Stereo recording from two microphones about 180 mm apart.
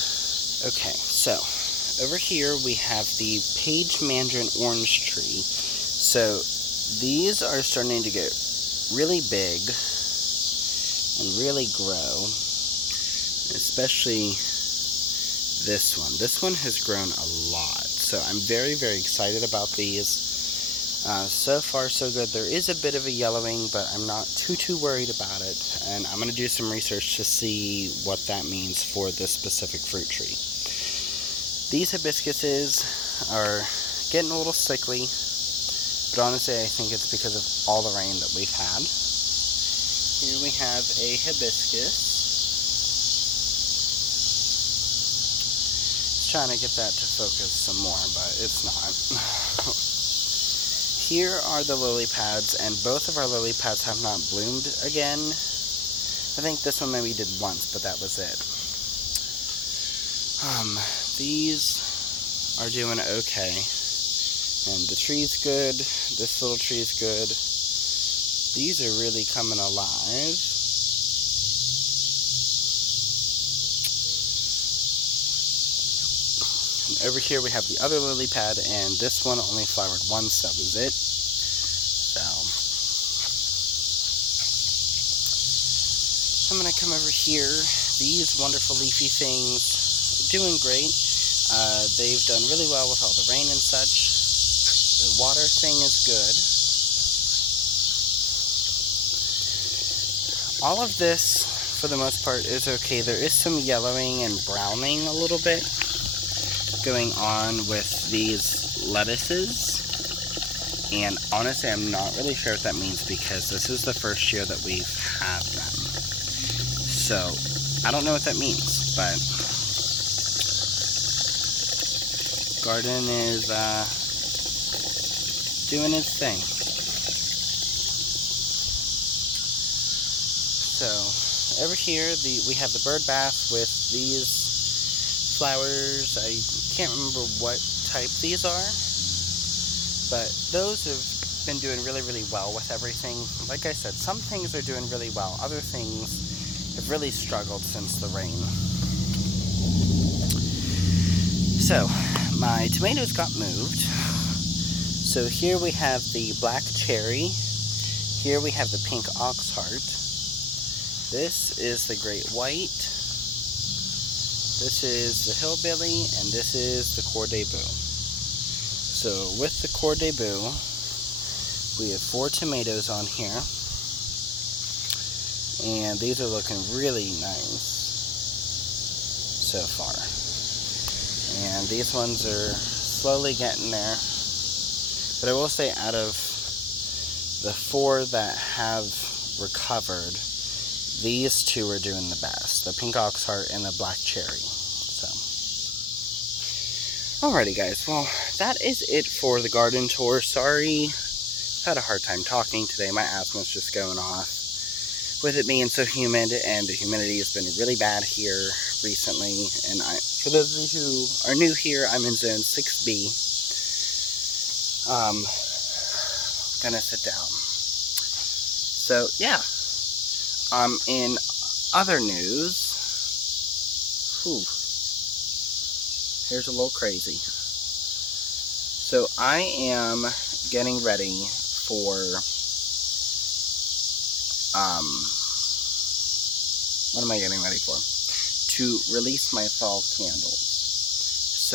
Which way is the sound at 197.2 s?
5° right (ahead or behind).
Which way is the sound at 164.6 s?
5° right (ahead or behind).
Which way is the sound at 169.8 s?
15° right (ahead or behind).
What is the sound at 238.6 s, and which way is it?
Cricket, centre (ahead or behind).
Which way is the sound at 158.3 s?
10° right (ahead or behind).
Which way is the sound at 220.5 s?
Centre (ahead or behind).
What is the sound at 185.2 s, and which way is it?
Speech, centre (ahead or behind).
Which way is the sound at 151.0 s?
Centre (ahead or behind).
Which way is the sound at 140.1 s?
5° left (ahead or behind).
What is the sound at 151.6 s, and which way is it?
Speech, centre (ahead or behind).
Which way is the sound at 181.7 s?
Centre (ahead or behind).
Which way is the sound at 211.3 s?
Centre (ahead or behind).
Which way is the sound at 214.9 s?
25° right (ahead or behind).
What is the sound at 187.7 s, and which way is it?
Speech, 5° right (ahead or behind).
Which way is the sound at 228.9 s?
5° left (ahead or behind).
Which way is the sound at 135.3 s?
Centre (ahead or behind).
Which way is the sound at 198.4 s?
10° right (ahead or behind).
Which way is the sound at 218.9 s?
Centre (ahead or behind).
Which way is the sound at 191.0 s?
5° right (ahead or behind).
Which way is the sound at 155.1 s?
5° left (ahead or behind).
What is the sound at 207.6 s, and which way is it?
Speech, 5° right (ahead or behind).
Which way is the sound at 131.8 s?
Centre (ahead or behind).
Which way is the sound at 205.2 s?
15° right (ahead or behind).